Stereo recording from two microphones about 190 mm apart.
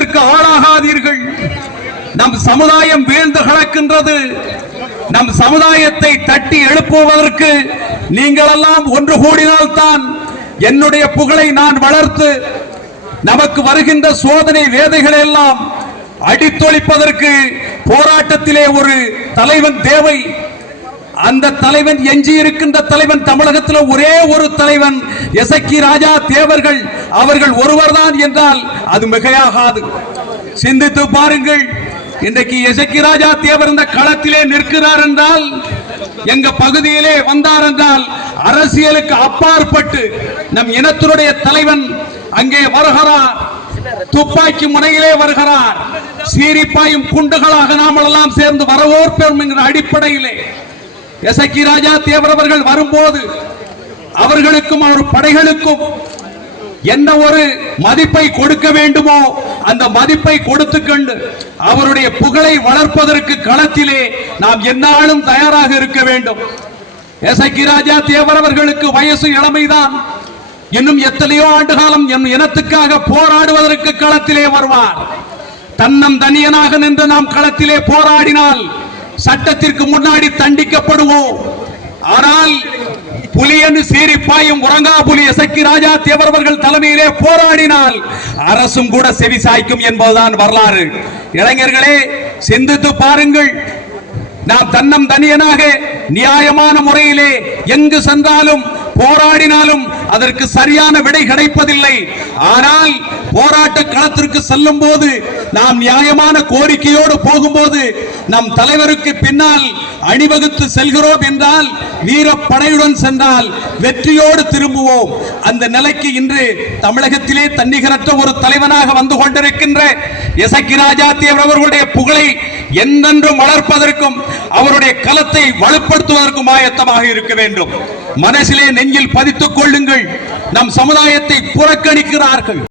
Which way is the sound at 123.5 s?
65° left (ahead or behind).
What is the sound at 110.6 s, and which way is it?
A man's voice, 60° left (ahead or behind).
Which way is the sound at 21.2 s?
60° left (ahead or behind).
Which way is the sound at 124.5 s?
55° left (ahead or behind).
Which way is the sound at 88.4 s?
55° left (ahead or behind).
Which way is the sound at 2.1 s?
60° left (ahead or behind).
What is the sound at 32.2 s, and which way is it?
A man's voice, 60° left (ahead or behind).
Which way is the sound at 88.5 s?
55° left (ahead or behind).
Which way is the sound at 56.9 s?
60° left (ahead or behind).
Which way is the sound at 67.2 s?
55° left (ahead or behind).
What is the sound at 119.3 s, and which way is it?
A man's voice, 65° left (ahead or behind).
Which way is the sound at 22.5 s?
60° left (ahead or behind).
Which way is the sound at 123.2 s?
40° left (ahead or behind).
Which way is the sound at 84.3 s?
50° left (ahead or behind).